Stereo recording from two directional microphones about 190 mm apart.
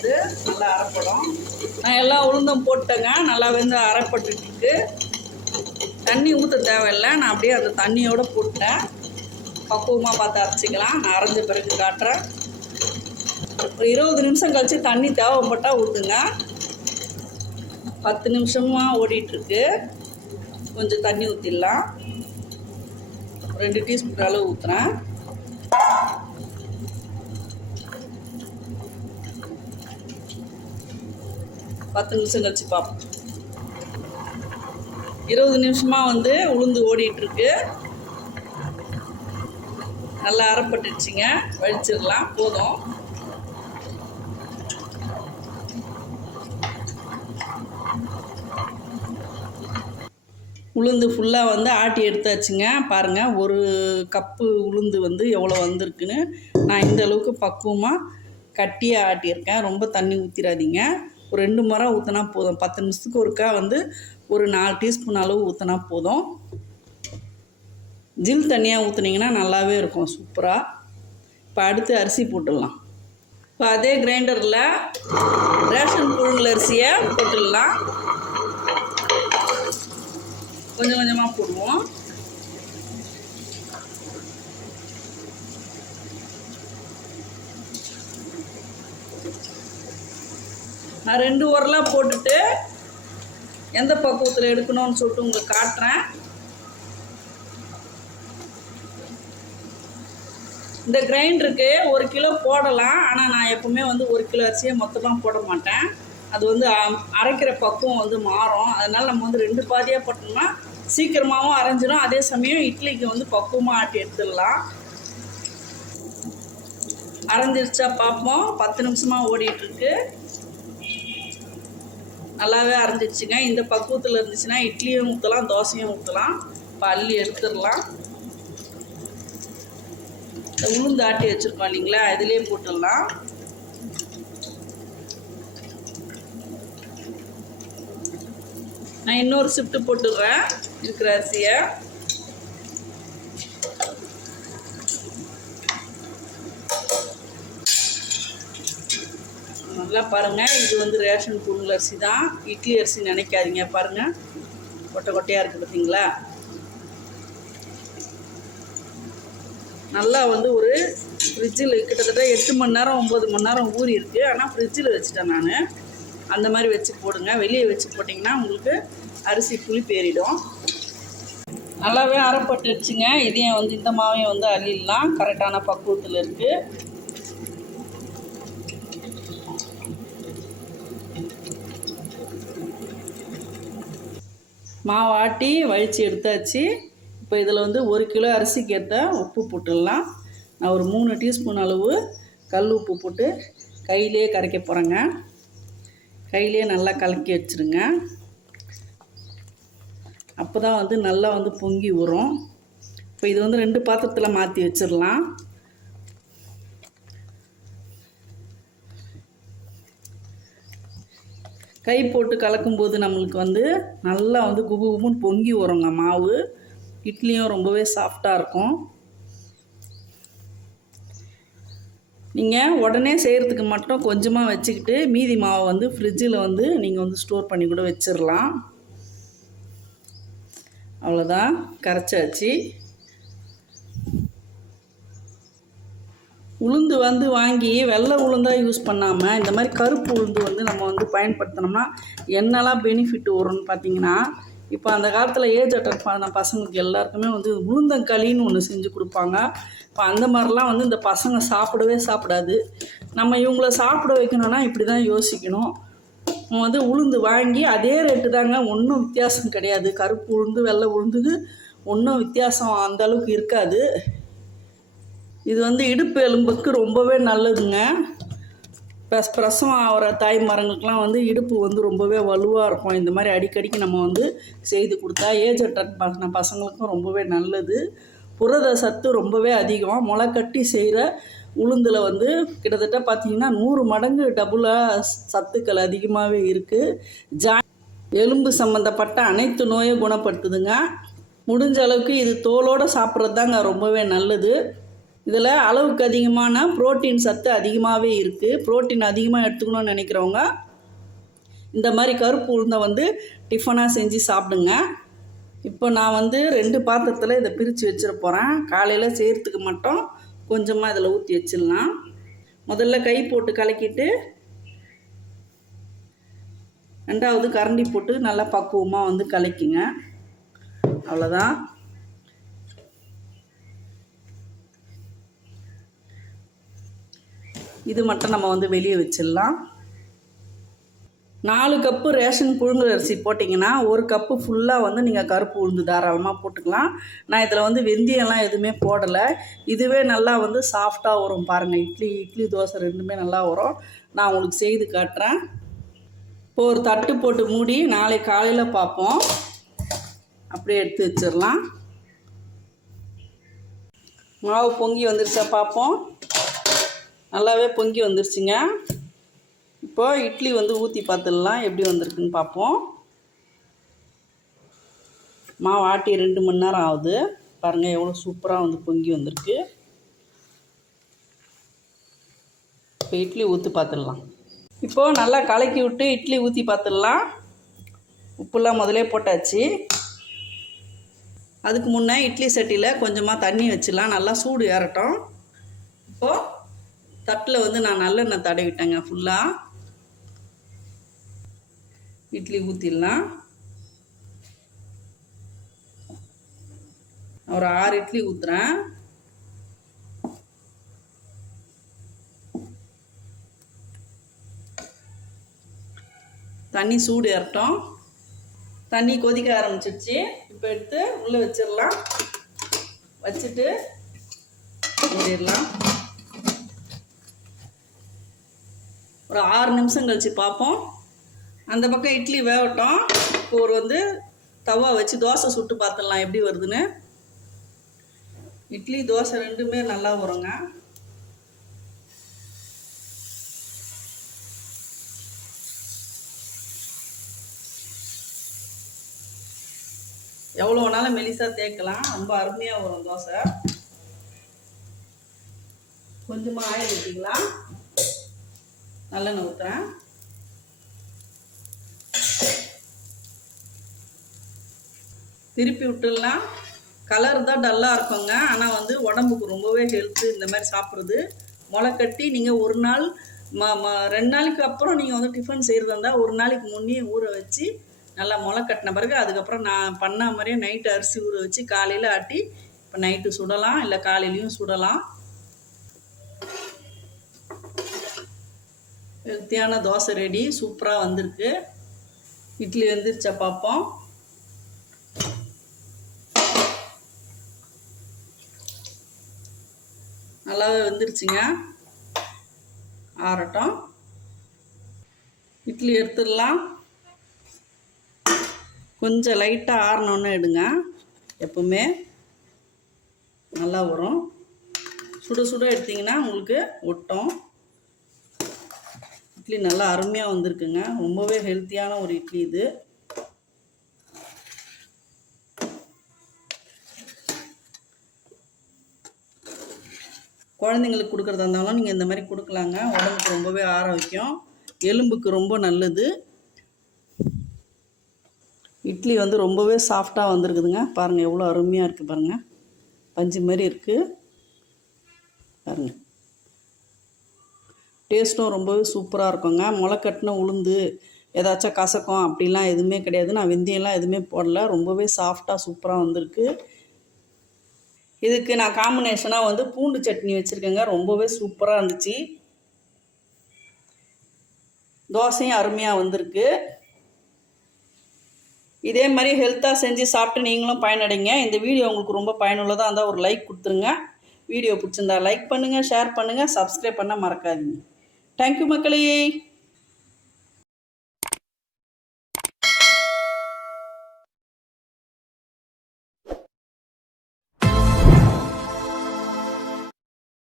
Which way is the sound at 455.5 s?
60° left (ahead or behind).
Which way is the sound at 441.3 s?
55° left (ahead or behind).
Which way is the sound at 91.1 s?
45° left (ahead or behind).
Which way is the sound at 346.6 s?
30° right (ahead or behind).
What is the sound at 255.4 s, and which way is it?
Speech, 25° right (ahead or behind).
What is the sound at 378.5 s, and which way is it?
Speech, 5° left (ahead or behind).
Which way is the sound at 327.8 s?
10° right (ahead or behind).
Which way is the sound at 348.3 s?
30° right (ahead or behind).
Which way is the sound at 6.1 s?
60° left (ahead or behind).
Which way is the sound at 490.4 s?
55° left (ahead or behind).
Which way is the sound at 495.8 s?
55° left (ahead or behind).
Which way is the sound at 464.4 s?
55° left (ahead or behind).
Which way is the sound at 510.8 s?
40° left (ahead or behind).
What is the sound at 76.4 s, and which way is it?
Speech, 45° left (ahead or behind).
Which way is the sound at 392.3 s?
60° left (ahead or behind).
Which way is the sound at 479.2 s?
55° left (ahead or behind).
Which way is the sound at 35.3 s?
35° left (ahead or behind).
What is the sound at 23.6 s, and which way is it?
Speech, 30° left (ahead or behind).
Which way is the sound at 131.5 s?
55° left (ahead or behind).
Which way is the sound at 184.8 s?
35° right (ahead or behind).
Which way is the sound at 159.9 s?
50° left (ahead or behind).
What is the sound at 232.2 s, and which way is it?
Speech, 50° right (ahead or behind).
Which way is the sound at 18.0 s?
30° left (ahead or behind).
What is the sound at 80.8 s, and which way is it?
Speech, 45° left (ahead or behind).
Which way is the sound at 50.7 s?
40° left (ahead or behind).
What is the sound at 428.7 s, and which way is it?
Speech, 60° left (ahead or behind).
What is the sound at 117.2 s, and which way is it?
A woman's voice, 40° left (ahead or behind).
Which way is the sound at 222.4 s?
35° right (ahead or behind).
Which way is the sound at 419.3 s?
50° left (ahead or behind).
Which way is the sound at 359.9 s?
10° left (ahead or behind).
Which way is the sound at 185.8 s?
30° right (ahead or behind).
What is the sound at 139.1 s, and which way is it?
Speech, 40° left (ahead or behind).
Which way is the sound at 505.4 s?
35° left (ahead or behind).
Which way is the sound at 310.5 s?
50° right (ahead or behind).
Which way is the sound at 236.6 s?
25° right (ahead or behind).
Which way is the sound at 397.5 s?
60° left (ahead or behind).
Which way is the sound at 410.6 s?
30° left (ahead or behind).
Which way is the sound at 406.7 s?
50° left (ahead or behind).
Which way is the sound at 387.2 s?
50° left (ahead or behind).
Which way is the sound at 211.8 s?
50° right (ahead or behind).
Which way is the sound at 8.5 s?
35° left (ahead or behind).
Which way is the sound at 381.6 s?
45° left (ahead or behind).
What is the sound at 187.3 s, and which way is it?
Speech, 25° right (ahead or behind).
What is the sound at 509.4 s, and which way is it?
Speech, 40° left (ahead or behind).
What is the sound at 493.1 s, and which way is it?
Speech, 55° left (ahead or behind).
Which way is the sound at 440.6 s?
60° left (ahead or behind).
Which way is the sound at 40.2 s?
40° left (ahead or behind).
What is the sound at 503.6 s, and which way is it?
Speech, 35° left (ahead or behind).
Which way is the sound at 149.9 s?
40° left (ahead or behind).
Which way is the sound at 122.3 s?
45° left (ahead or behind).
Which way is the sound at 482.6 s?
50° left (ahead or behind).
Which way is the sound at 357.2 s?
5° left (ahead or behind).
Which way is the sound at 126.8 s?
55° left (ahead or behind).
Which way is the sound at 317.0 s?
50° right (ahead or behind).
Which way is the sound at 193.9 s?
25° right (ahead or behind).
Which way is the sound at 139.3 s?
50° left (ahead or behind).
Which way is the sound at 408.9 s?
50° left (ahead or behind).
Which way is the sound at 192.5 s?
15° right (ahead or behind).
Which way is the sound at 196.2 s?
45° right (ahead or behind).